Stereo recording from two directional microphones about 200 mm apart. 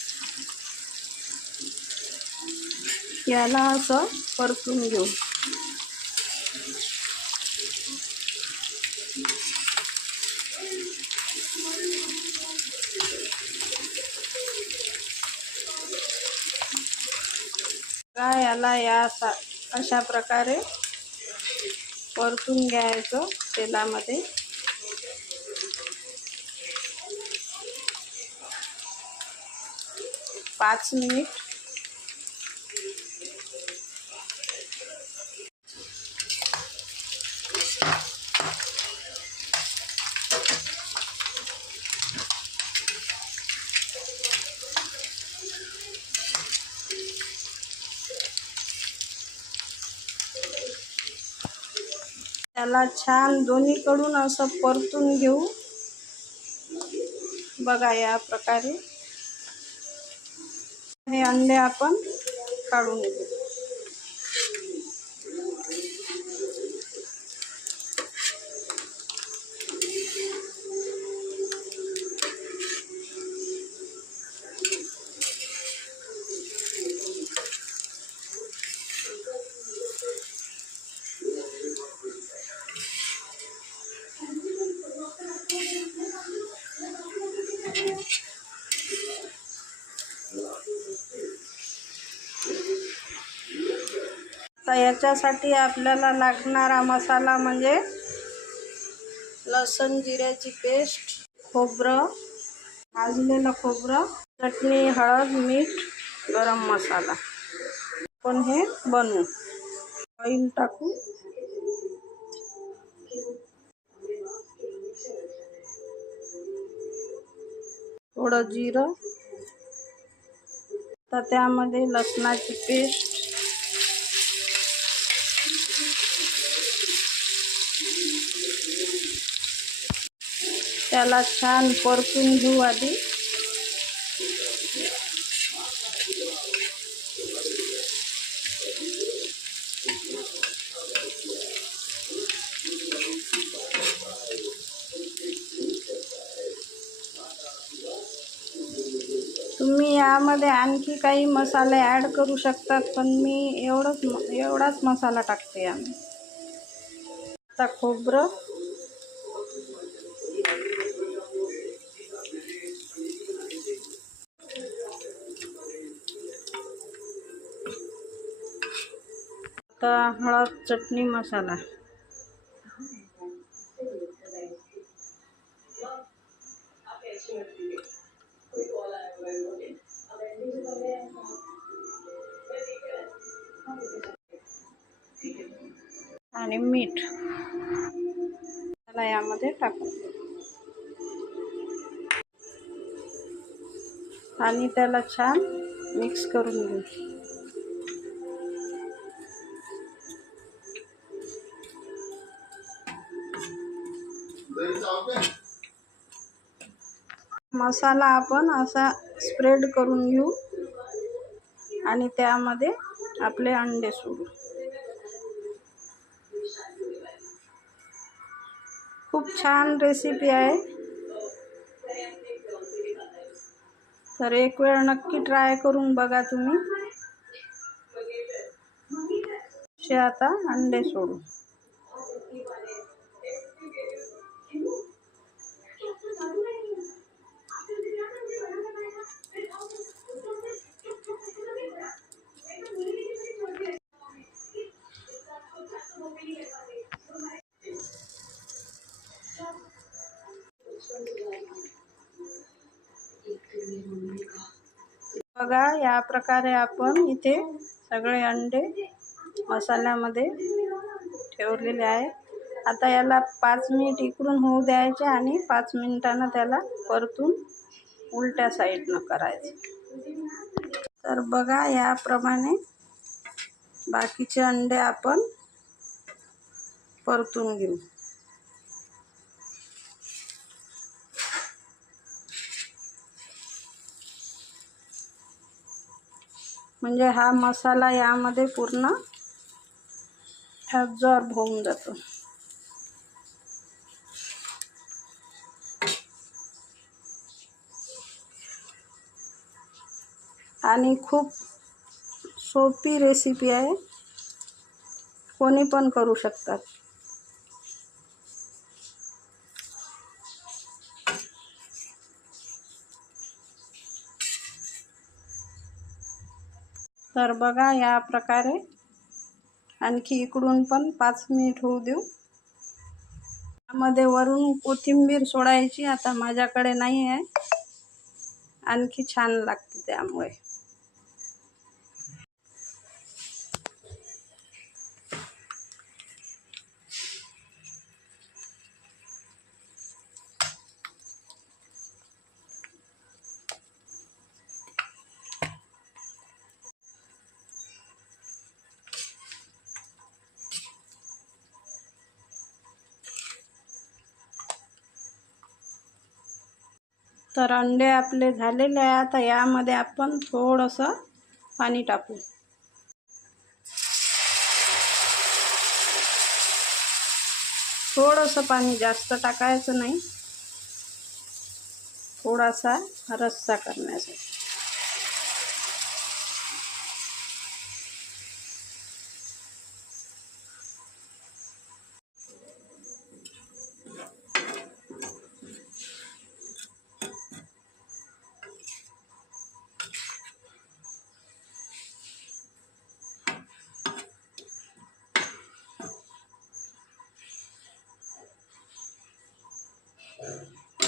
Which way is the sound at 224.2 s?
15° right (ahead or behind).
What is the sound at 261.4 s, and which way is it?
Speech, 10° right (ahead or behind).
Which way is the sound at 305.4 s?
20° right (ahead or behind).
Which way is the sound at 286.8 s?
15° right (ahead or behind).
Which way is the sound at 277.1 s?
15° right (ahead or behind).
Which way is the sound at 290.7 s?
15° right (ahead or behind).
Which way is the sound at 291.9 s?
Centre (ahead or behind).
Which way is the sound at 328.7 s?
5° left (ahead or behind).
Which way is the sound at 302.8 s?
15° right (ahead or behind).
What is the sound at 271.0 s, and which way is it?
Speech, 10° right (ahead or behind).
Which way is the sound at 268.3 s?
10° right (ahead or behind).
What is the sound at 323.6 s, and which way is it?
Speech, 5° left (ahead or behind).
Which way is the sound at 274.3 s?
15° right (ahead or behind).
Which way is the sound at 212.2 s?
10° right (ahead or behind).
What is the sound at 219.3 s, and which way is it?
A woman's voice, 15° right (ahead or behind).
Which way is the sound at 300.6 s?
15° right (ahead or behind).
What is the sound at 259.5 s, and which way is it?
Speech, 5° right (ahead or behind).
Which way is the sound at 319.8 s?
Centre (ahead or behind).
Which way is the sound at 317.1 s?
Centre (ahead or behind).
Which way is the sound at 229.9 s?
10° right (ahead or behind).